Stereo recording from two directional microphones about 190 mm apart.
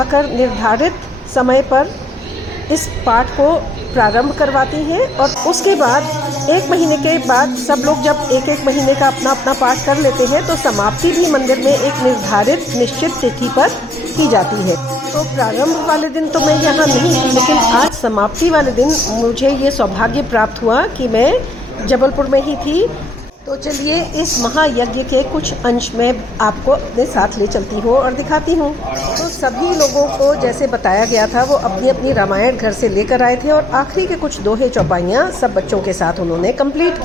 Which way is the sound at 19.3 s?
5° left (ahead or behind).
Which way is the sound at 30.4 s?
15° left (ahead or behind).